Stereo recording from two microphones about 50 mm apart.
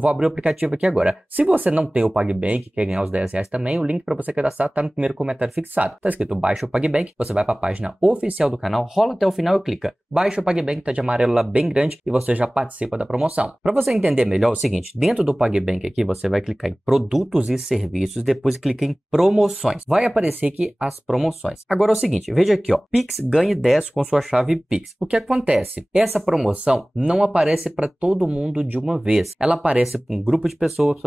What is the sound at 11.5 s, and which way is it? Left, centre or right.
Speech, right.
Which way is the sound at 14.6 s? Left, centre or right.
Centre.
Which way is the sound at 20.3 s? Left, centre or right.
Right.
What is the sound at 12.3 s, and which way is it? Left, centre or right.
Speech, right.